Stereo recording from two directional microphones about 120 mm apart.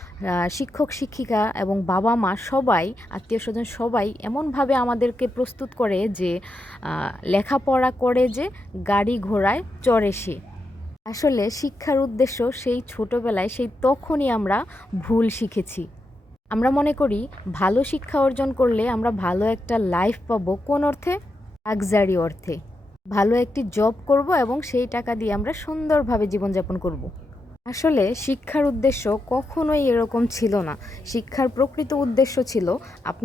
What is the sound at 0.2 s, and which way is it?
A woman's voice, 20° left (ahead or behind).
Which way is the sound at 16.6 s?
15° left (ahead or behind).